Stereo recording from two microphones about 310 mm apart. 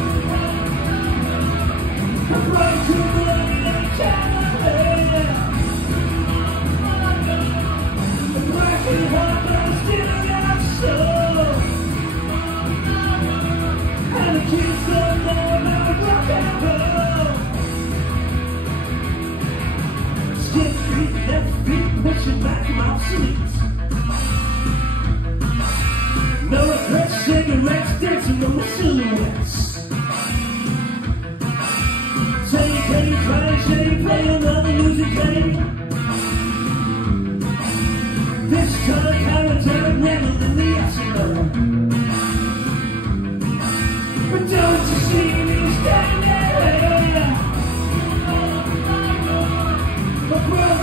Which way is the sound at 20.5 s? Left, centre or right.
Centre.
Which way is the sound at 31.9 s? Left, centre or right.
Centre.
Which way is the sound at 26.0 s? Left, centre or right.
Centre.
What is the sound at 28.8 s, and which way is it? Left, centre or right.
Music, centre.